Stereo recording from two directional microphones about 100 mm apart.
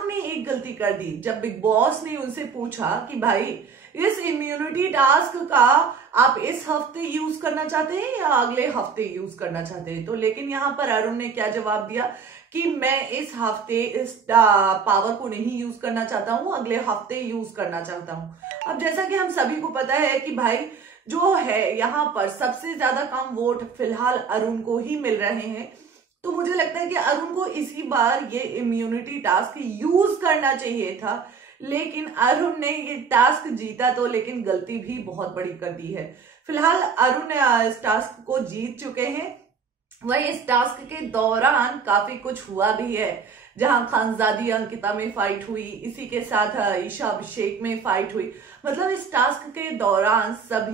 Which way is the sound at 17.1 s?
20° right (ahead or behind).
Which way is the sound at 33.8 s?
25° right (ahead or behind).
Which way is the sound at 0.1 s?
20° right (ahead or behind).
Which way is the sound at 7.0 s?
25° right (ahead or behind).